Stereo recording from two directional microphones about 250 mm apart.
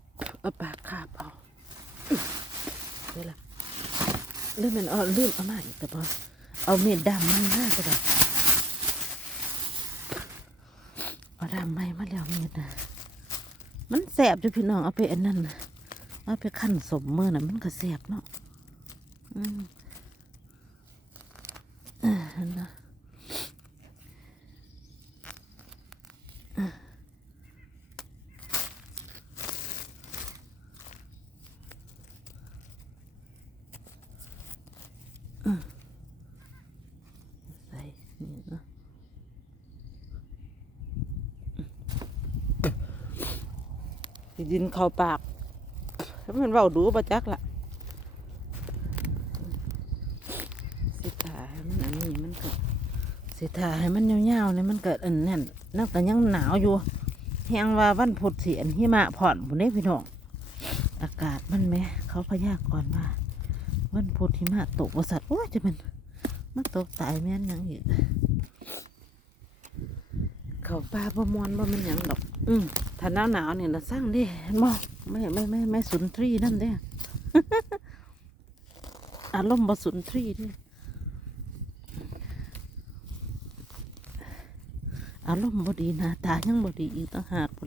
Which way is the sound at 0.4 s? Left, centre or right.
Centre.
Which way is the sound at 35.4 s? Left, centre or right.
Centre.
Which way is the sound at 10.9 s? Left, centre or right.
Centre.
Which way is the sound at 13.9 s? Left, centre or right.
Centre.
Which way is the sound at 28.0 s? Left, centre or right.
Centre.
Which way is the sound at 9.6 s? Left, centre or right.
Centre.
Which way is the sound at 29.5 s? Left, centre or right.
Left.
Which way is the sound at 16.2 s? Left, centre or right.
Centre.